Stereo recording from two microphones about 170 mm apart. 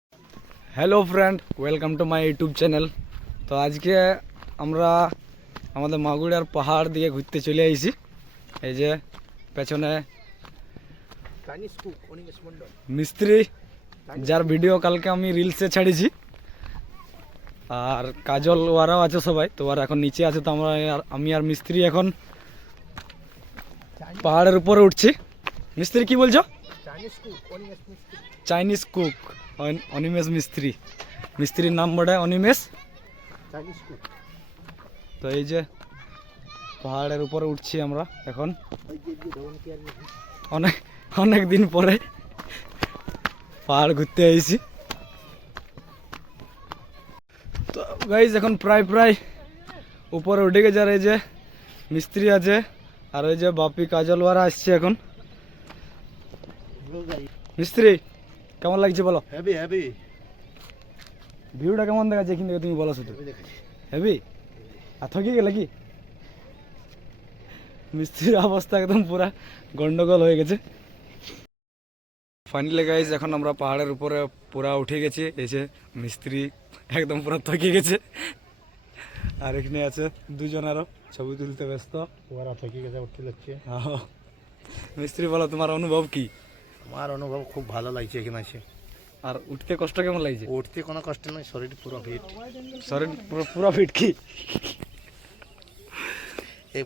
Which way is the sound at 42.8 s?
Centre (ahead or behind).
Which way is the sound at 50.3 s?
5° right (ahead or behind).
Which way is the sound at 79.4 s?
25° right (ahead or behind).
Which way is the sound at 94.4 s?
10° right (ahead or behind).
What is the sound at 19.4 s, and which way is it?
Speech, 5° left (ahead or behind).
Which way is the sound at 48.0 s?
5° right (ahead or behind).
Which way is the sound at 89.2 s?
10° right (ahead or behind).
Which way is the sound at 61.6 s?
15° right (ahead or behind).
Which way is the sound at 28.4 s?
Centre (ahead or behind).